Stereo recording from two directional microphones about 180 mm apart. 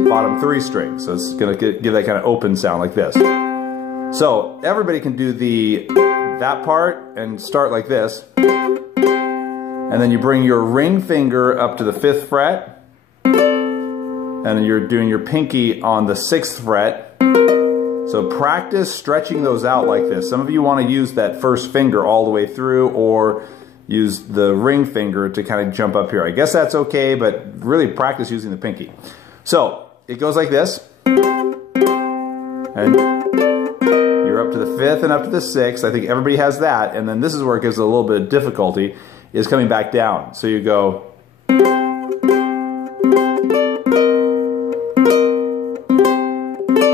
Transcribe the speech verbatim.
bottom three string. So it's going to give that kind of open sound like this. So everybody can do the that part and start like this. And then you bring your ring finger up to the fifth fret. And then you're doing your pinky on the sixth fret. So practice stretching those out like this. Some of you want to use that first finger all the way through, or use the ring finger to kind of jump up here. I guess that's okay, but really practice using the pinky. So it goes like this. And you're up to the fifth and up to the sixth. I think everybody has that. And then this is where it gives a little bit of difficulty, is coming back down. So you go.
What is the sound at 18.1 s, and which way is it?
Speech, 15° right (ahead or behind).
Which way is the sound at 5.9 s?
30° right (ahead or behind).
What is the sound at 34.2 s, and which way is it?
Speech, 20° right (ahead or behind).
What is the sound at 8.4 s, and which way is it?
Music, 30° right (ahead or behind).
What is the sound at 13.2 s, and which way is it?
Music, 35° right (ahead or behind).